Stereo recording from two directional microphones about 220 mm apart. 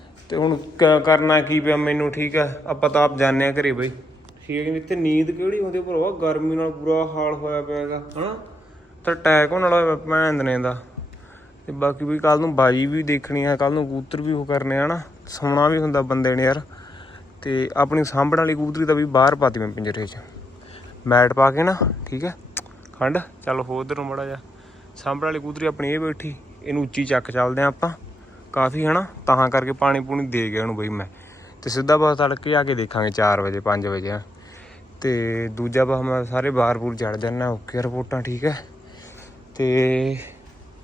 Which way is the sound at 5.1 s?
5° left (ahead or behind).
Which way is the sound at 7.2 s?
5° left (ahead or behind).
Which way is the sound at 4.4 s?
10° right (ahead or behind).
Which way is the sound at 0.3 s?
20° left (ahead or behind).